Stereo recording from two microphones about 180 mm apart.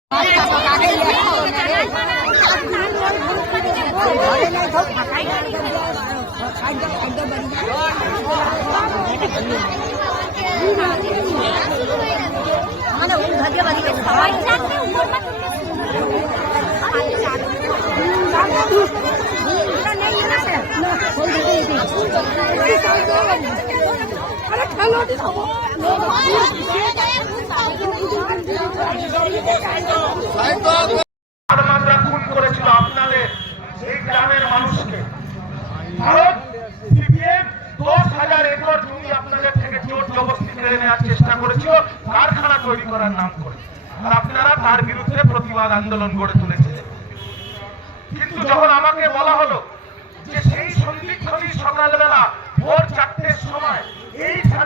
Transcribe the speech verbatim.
আমরা খুন করেছিল আপনাদের এই গ্রামের মানুষকে। ভারত সিপিএম দশ হাজার একর জমি আপনাদের থেকে জোর জবরদস্তি কেড়ে নেওয়ার চেষ্টা করেছিল কারখানা তৈরি করার নাম করে, আর আপনারা তার বিরুদ্ধে প্রতিবাদ আন্দোলন গড়ে তুলেছিলেন। কিন্তু যখন আমাকে বলা হলো যে সেই সন্ধিক্ষণই সকালবেলা ভোর চারটের সময় এই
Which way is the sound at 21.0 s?
55° right (ahead or behind).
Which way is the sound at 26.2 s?
35° right (ahead or behind).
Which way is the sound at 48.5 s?
45° left (ahead or behind).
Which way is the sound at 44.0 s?
45° left (ahead or behind).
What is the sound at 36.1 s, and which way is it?
Dog, 45° left (ahead or behind).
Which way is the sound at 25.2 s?
35° right (ahead or behind).